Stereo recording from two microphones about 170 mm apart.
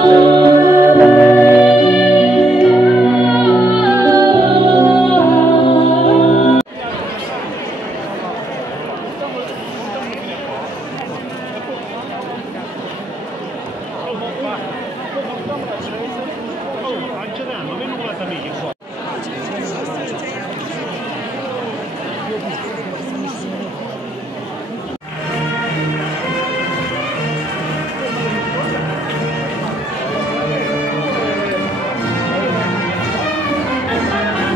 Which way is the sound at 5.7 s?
40° left (ahead or behind).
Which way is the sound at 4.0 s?
20° right (ahead or behind).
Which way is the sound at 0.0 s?
25° right (ahead or behind).